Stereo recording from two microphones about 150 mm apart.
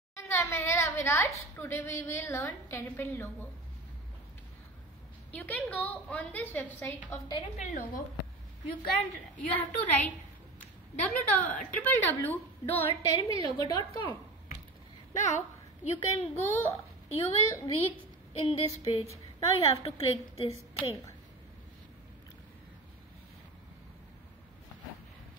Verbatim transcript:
I'm Aviraj. Today we will learn Terrapin logo. You can go on this website of Terrapin logo. You can you have to write w w w dot terrapin logo dot com. Now you can go. You will reach in this page. Now you have to click this thing.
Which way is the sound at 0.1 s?
15° left (ahead or behind).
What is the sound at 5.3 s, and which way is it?
A woman's voice, 10° left (ahead or behind).